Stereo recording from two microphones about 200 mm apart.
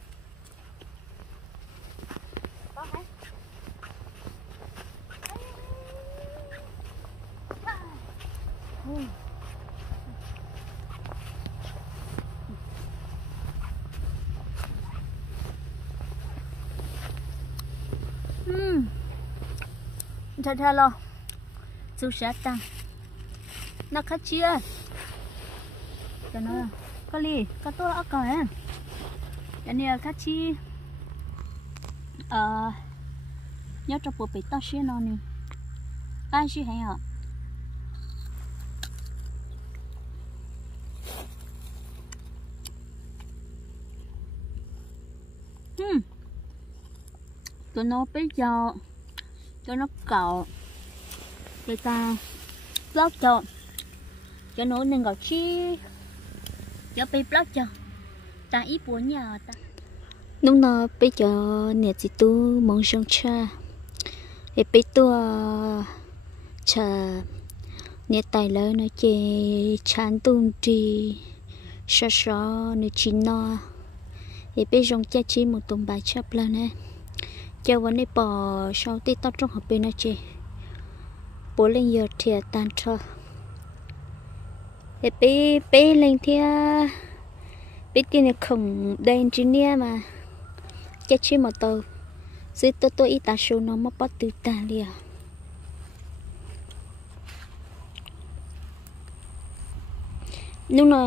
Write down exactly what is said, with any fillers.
Có hả? Ừ. Ừ. Thật ra lo chú sát ta nó khá chia cho nó có lì có tôi ở cởi cho nên khá chi ờ nhớ cho bộ bị to xí nó nè ai xí hay hả hmm tụi nó bây giờ cho nó cậu người ta lót cho cho nó nên gọi chi cho bị lót cho ta ít buồn nhà ta lúc nào bây giờ nè chị tu mong sống cha để bây tu chờ nè tài lớn nó chê chán tung trì sợ sợ nó chỉ no để bây giờ cha chi một tuần bài chấp lên nè cho vấn đề bỏ sau tí tao trong học bên nó chị bố lên giờ thì tan cho để bé bé lên thì bé kia này không đèn chỉ nia mà chắc chỉ một tàu dưới tôi tôi ít ta số nó mất bắt từ ta liền lúc nào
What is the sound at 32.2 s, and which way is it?
Speech, 5° left (ahead or behind).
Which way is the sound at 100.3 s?
5° left (ahead or behind).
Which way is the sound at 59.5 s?
10° left (ahead or behind).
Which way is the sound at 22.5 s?
Centre (ahead or behind).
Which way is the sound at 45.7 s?
Centre (ahead or behind).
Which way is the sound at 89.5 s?
10° left (ahead or behind).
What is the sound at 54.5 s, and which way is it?
Speech, 25° left (ahead or behind).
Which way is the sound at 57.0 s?
55° left (ahead or behind).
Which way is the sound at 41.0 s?
20° left (ahead or behind).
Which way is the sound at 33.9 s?
Centre (ahead or behind).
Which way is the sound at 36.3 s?
Centre (ahead or behind).